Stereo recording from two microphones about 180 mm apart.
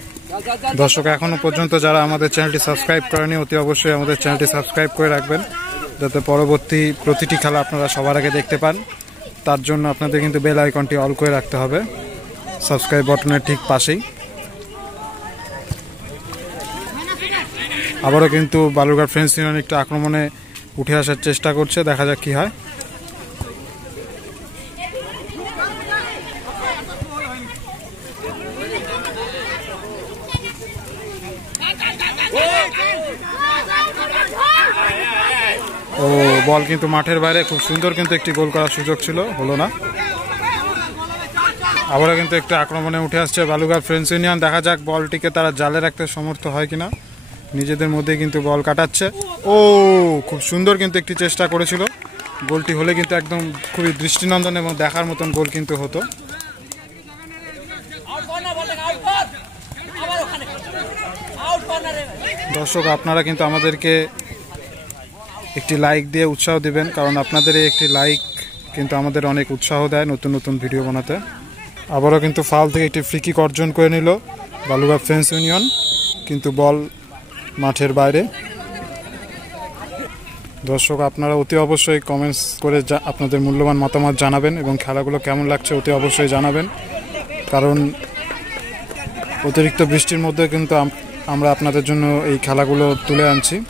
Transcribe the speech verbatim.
দর্শক এখনো পর্যন্ত যারা আমাদের চ্যানেলটি সাবস্ক্রাইব করেনি অতি অবশ্যই আমাদের চ্যানেলটি সাবস্ক্রাইব করে রাখবেন, যাতে পরবর্তী প্রতিটি খেলা আপনারা সবার আগে দেখতে পান। তার জন্য আপনাদের কিন্তু বেল আইকনটি অল করে রাখতে হবে সাবস্ক্রাইব বাটনের ঠিক পাশেই। আবারও কিন্তু বালুরঘাট ফ্রেন্ডস ইউনিয়ন একটু আক্রমণে উঠে আসার চেষ্টা করছে, দেখা যাক কি হয়। ও বল কিন্তু মাঠের বাইরে, খুব সুন্দর কিন্তু একটি গোল করার সুযোগ ছিল, হলো না। আবারও কিন্তু একটু আক্রমণে উঠে আসছে বালুরঘাট ফ্রেন্ডস ইউনিয়ন, দেখা যাক বলটিকে তারা জালে রাখতে সমর্থ হয় কিনা। নিজেদের মধ্যে কিন্তু বল কাটাচ্ছে। ও খুব সুন্দর কিন্তু একটি চেষ্টা করেছিল, গোলটি হলে কিন্তু একদম খুবই দৃষ্টিনন্দন এবং দেখার মতন গোল কিন্তু হতো। দর্শক আপনারা কিন্তু আমাদেরকে একটি লাইক দিয়ে উৎসাহ দিবেন, কারণ আপনাদের এই একটি লাইক কিন্তু আমাদের অনেক উৎসাহ দেয় নতুন নতুন ভিডিও বানাতে। আবারও কিন্তু ফাউল থেকে একটি ফ্রি কিক অর্জন করে নিল বালুরঘাট ফ্রেন্ডস ইউনিয়ন, কিন্তু বল মাঠের বাইরে। দর্শক আপনারা অতি অবশ্যই কমেন্টস করে আপনাদের মূল্যবান মতামত জানাবেন এবং খেলাগুলো কেমন লাগছে অতি অবশ্যই জানাবেন, কারণ অতিরিক্ত বৃষ্টির মধ্যে কিন্তু আমরা আপনাদের জন্য এই খেলাগুলো তুলে আনছি।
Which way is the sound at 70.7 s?
Centre (ahead or behind).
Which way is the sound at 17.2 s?
80° right.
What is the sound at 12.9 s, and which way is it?
Speech, 5° left (ahead or behind).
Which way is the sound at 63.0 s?
5° right (ahead or behind).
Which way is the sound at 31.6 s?
70° right (ahead or behind).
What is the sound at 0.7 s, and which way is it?
Speech, 5° right (ahead or behind).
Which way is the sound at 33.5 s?
80° right.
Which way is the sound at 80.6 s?
5° right (ahead or behind).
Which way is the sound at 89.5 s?
Centre (ahead or behind).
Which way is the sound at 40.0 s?
70° right (ahead or behind).